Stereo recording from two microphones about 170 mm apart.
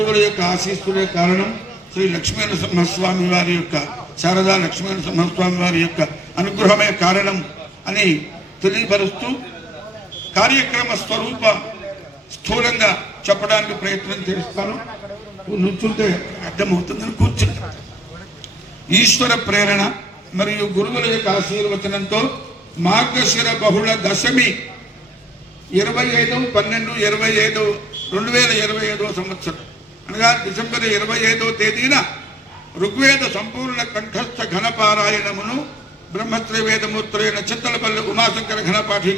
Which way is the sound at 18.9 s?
15° left (ahead or behind).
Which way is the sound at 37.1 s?
15° left (ahead or behind).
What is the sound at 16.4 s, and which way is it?
A man's voice, 15° left (ahead or behind).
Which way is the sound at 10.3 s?
15° left (ahead or behind).